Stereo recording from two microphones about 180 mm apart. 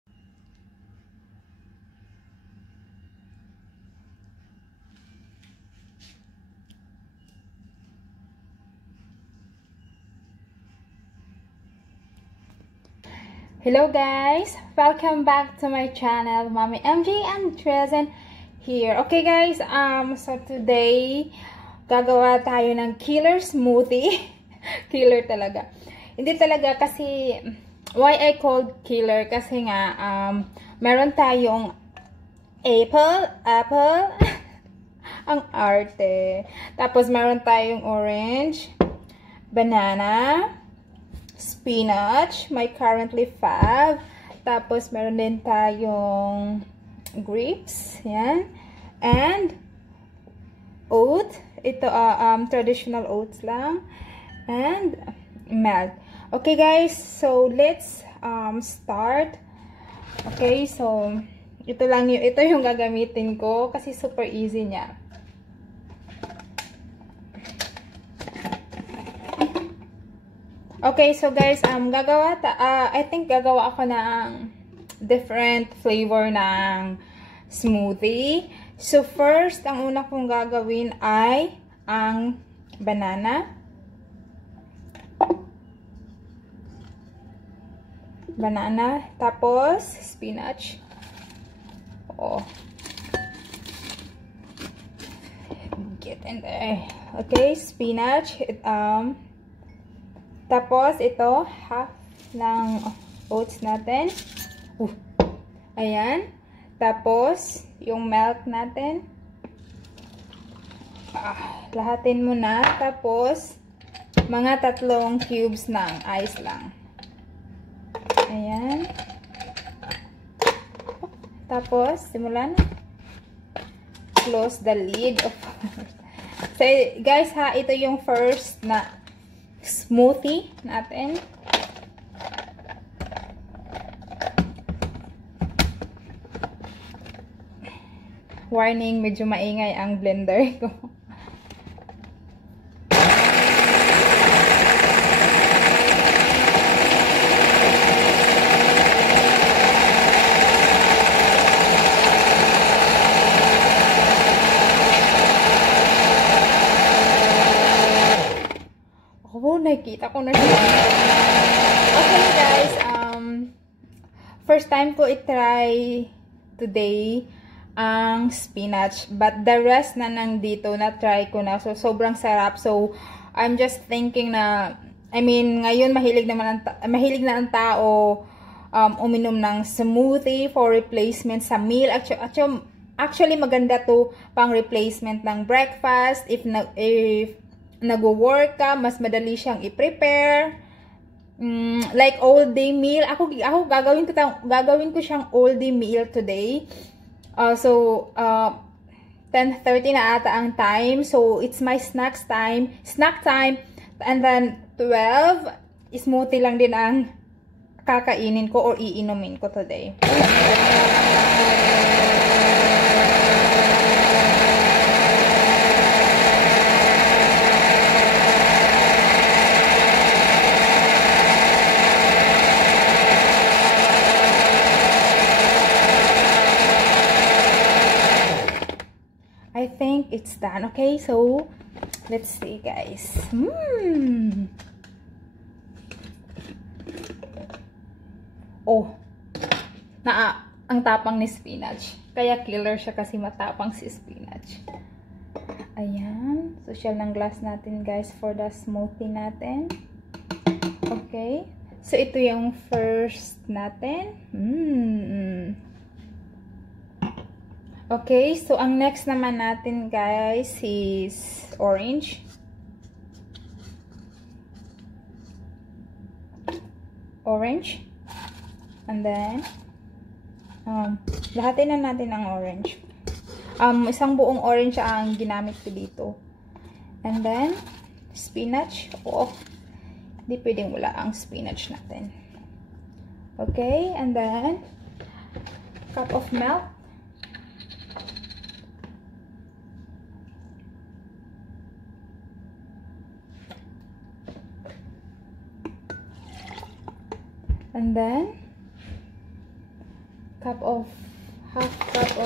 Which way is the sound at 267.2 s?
5° right (ahead or behind).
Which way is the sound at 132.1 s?
10° left (ahead or behind).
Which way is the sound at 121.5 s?
Centre (ahead or behind).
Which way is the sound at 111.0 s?
Centre (ahead or behind).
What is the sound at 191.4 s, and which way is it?
A woman's voice, centre (ahead or behind).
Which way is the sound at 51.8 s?
Centre (ahead or behind).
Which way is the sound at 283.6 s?
10° right (ahead or behind).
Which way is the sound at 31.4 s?
5° left (ahead or behind).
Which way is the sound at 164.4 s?
Centre (ahead or behind).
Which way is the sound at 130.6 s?
Centre (ahead or behind).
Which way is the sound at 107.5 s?
Centre (ahead or behind).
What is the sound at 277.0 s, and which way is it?
A woman's voice, 5° right (ahead or behind).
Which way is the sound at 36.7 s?
5° left (ahead or behind).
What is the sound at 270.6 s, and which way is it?
A woman's voice, centre (ahead or behind).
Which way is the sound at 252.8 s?
5° right (ahead or behind).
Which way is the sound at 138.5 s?
Centre (ahead or behind).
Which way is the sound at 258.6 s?
Centre (ahead or behind).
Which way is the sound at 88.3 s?
Centre (ahead or behind).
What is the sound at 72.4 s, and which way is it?
A woman's voice, centre (ahead or behind).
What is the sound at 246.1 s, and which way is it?
A woman's voice, centre (ahead or behind).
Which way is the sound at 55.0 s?
Centre (ahead or behind).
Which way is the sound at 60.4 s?
10° left (ahead or behind).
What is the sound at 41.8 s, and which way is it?
A woman's voice, centre (ahead or behind).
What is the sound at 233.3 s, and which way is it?
A woman's voice, centre (ahead or behind).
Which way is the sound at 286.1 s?
55° right (ahead or behind).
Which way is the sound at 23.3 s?
Centre (ahead or behind).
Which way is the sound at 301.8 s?
45° right (ahead or behind).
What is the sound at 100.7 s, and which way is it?
Speech, centre (ahead or behind).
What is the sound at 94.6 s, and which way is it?
Speech, centre (ahead or behind).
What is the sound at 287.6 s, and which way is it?
Frog, 55° right (ahead or behind).